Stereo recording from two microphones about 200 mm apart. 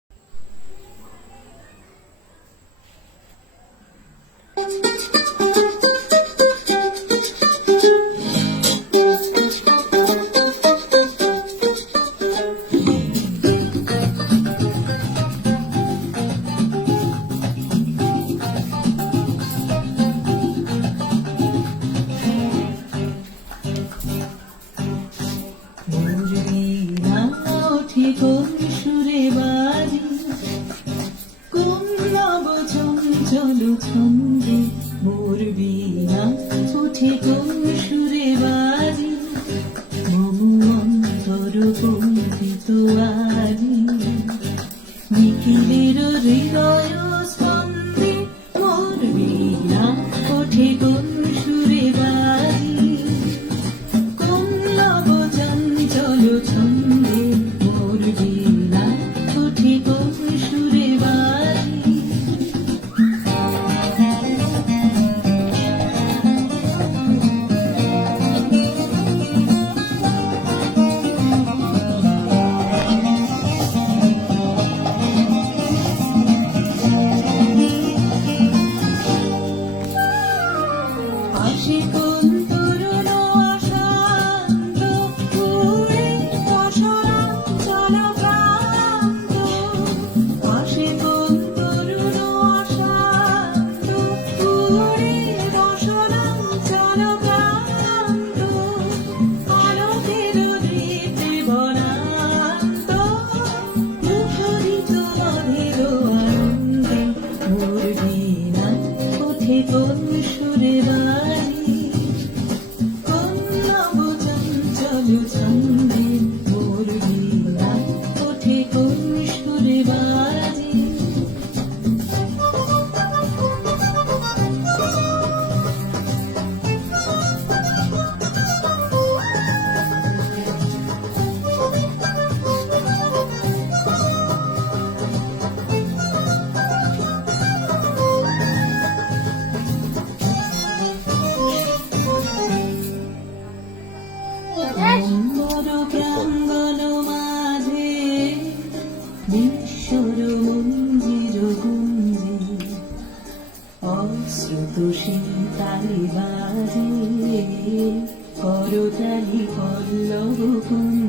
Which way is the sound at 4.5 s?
40° right (ahead or behind).